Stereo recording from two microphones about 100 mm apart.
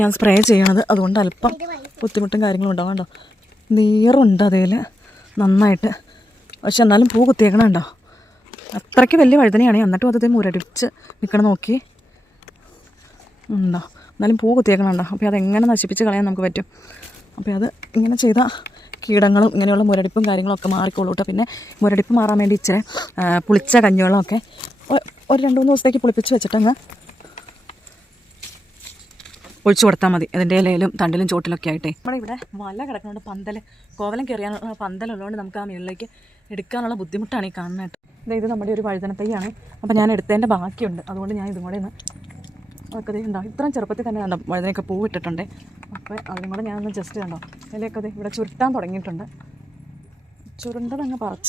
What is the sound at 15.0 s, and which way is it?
Speech, 20° left (ahead or behind).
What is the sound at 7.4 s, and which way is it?
Speech, 25° left (ahead or behind).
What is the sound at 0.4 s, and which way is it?
Speech, 35° left (ahead or behind).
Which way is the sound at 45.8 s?
15° left (ahead or behind).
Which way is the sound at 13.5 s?
40° left (ahead or behind).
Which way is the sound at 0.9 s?
60° left (ahead or behind).